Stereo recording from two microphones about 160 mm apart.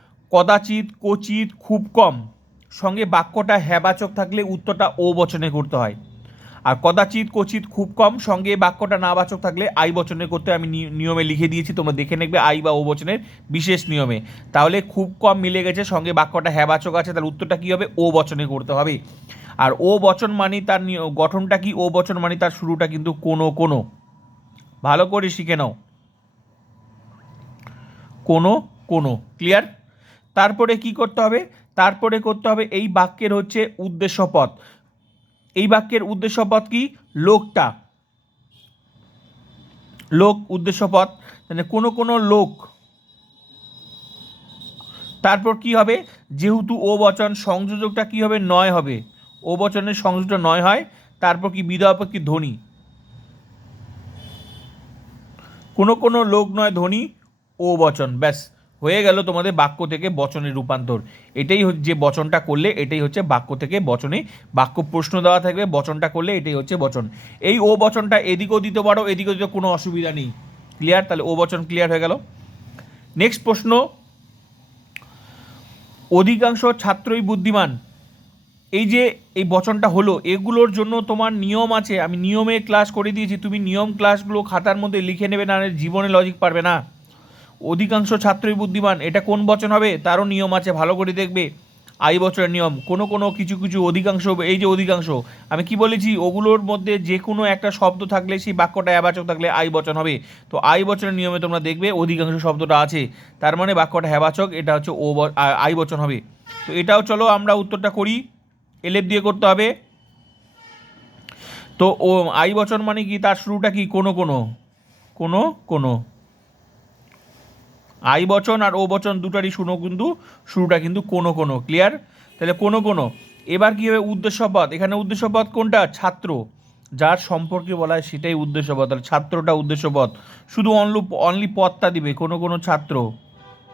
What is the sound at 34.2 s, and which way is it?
Speech, 15° left (ahead or behind).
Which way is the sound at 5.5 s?
15° left (ahead or behind).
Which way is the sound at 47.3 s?
Centre (ahead or behind).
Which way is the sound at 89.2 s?
5° right (ahead or behind).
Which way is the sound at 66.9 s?
15° left (ahead or behind).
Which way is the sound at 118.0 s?
Centre (ahead or behind).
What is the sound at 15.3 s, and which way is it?
Speech, 10° left (ahead or behind).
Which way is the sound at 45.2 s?
10° left (ahead or behind).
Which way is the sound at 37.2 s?
20° left (ahead or behind).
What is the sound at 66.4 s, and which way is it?
Speech, 30° left (ahead or behind).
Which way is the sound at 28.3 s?
10° left (ahead or behind).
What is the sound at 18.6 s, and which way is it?
Speech, 20° left (ahead or behind).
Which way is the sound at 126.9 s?
5° right (ahead or behind).